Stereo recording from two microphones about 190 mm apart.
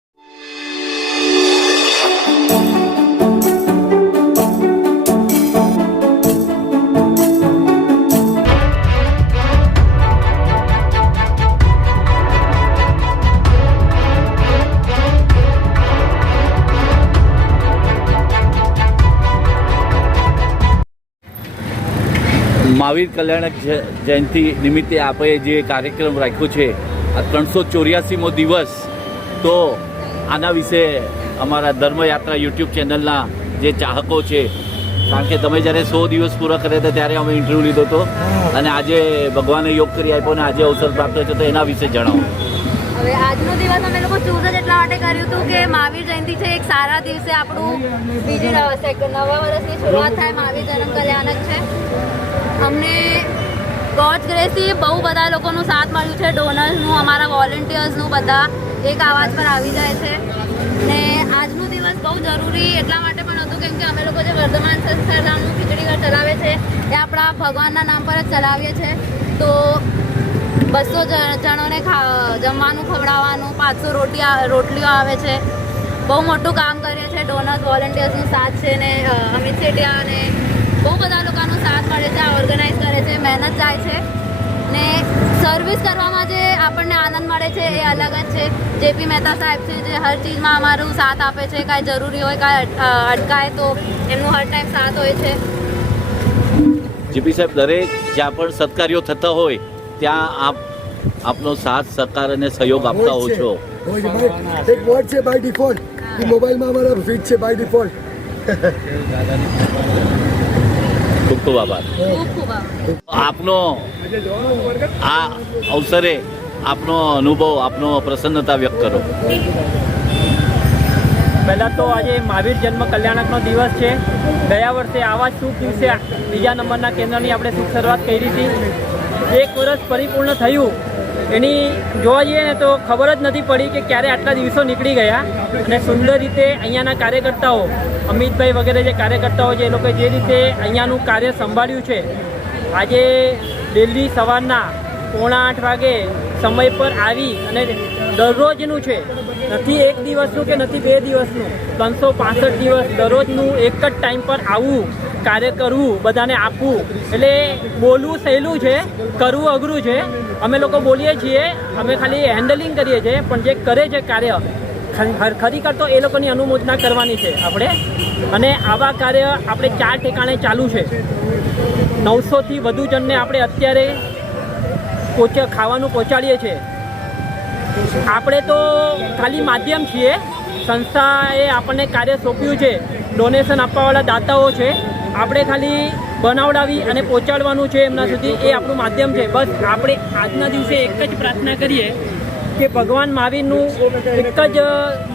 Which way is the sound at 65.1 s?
55° left (ahead or behind).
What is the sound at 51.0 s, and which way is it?
A woman's voice, 20° left (ahead or behind).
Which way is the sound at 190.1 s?
20° left (ahead or behind).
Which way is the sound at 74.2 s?
Centre (ahead or behind).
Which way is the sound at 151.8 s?
10° right (ahead or behind).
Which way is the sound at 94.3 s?
45° left (ahead or behind).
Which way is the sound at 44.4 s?
10° left (ahead or behind).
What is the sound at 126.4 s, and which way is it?
Speech, 5° right (ahead or behind).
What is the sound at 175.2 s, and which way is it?
Speech, 10° right (ahead or behind).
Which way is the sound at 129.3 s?
5° right (ahead or behind).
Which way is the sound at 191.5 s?
40° left (ahead or behind).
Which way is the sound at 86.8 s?
20° left (ahead or behind).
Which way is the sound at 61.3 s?
25° left (ahead or behind).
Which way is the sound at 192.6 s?
10° left (ahead or behind).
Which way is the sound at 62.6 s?
45° left (ahead or behind).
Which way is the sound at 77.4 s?
20° left (ahead or behind).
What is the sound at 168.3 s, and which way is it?
Speech, 10° right (ahead or behind).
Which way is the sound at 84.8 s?
20° left (ahead or behind).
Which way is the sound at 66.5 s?
20° left (ahead or behind).